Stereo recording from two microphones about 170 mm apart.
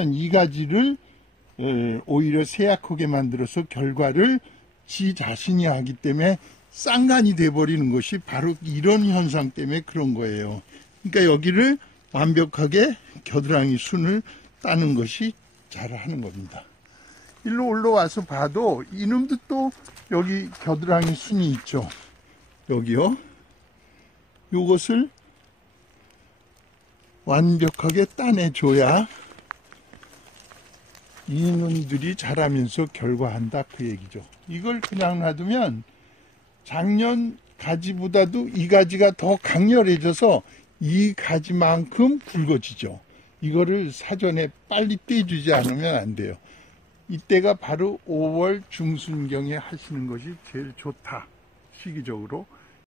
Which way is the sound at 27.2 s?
40° left (ahead or behind).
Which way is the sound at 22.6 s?
50° left (ahead or behind).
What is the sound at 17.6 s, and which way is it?
Speech, 20° left (ahead or behind).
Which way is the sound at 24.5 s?
50° left (ahead or behind).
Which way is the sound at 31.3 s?
35° left (ahead or behind).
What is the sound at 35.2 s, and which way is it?
Speech, 40° left (ahead or behind).